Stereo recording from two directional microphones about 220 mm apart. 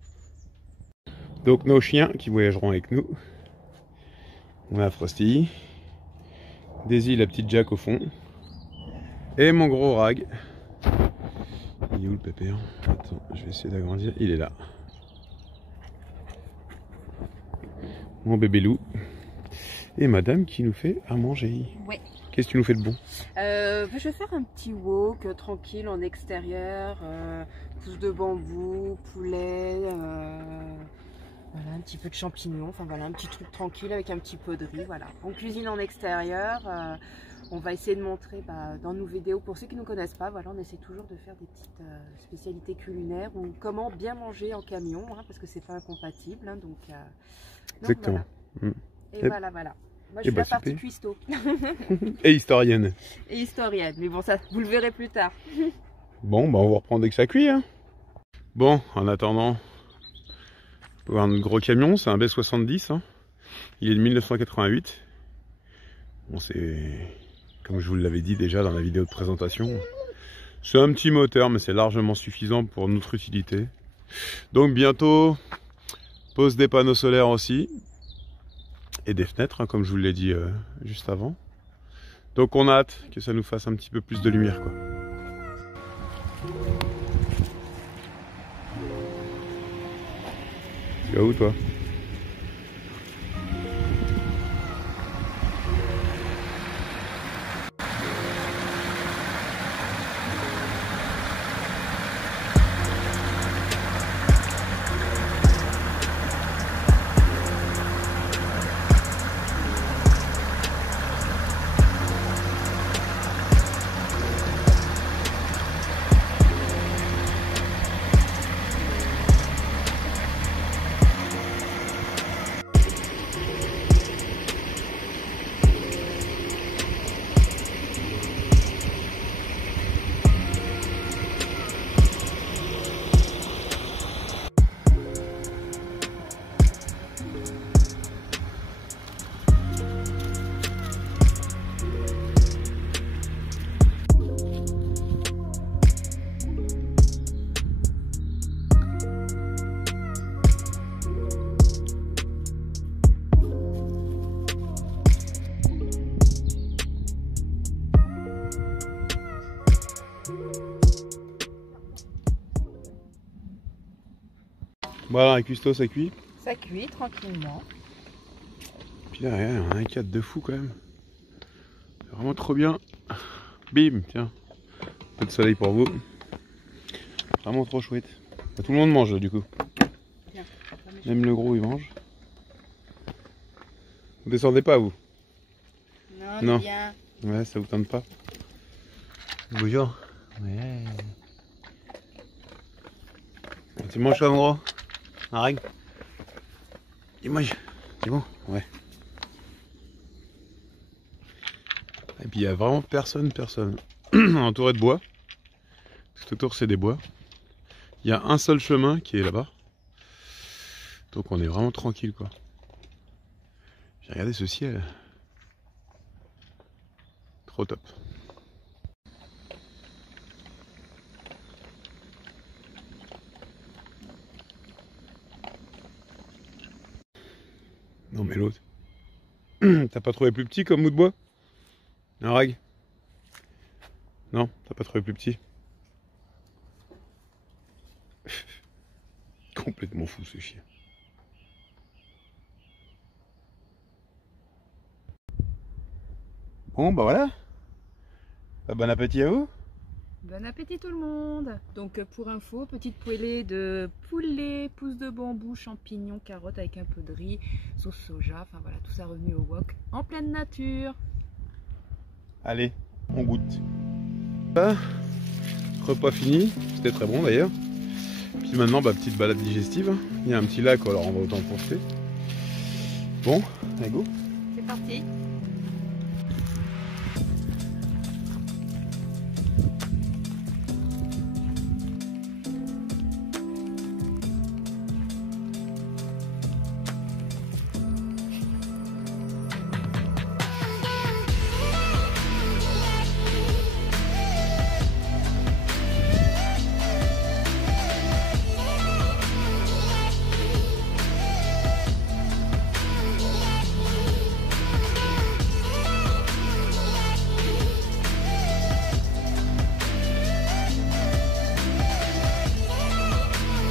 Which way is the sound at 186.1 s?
35° left (ahead or behind).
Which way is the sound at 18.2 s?
5° right (ahead or behind).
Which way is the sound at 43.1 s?
10° left (ahead or behind).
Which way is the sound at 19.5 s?
10° left (ahead or behind).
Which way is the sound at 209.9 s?
Centre (ahead or behind).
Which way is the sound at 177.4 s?
Centre (ahead or behind).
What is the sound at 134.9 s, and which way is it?
Music, 15° right (ahead or behind).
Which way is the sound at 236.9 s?
20° left (ahead or behind).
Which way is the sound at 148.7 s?
Centre (ahead or behind).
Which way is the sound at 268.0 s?
Centre (ahead or behind).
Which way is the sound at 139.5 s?
Centre (ahead or behind).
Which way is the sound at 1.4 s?
Centre (ahead or behind).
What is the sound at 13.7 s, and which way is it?
Speech, 20° right (ahead or behind).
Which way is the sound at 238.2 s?
5° left (ahead or behind).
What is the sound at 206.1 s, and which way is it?
Speech, 5° left (ahead or behind).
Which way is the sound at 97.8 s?
Centre (ahead or behind).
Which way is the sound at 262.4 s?
5° right (ahead or behind).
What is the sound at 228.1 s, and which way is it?
Speech, centre (ahead or behind).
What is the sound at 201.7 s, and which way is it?
Typing, 25° left (ahead or behind).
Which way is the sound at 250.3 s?
10° left (ahead or behind).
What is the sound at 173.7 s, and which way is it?
Speech, 5° left (ahead or behind).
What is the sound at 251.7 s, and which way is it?
Speech, 25° left (ahead or behind).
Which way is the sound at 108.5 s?
15° left (ahead or behind).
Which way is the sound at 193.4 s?
Centre (ahead or behind).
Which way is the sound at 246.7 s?
10° right (ahead or behind).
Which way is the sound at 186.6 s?
30° left (ahead or behind).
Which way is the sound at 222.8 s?
25° right (ahead or behind).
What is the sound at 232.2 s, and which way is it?
Speech, centre (ahead or behind).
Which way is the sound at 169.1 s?
Centre (ahead or behind).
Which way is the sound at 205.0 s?
35° left (ahead or behind).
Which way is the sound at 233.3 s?
Centre (ahead or behind).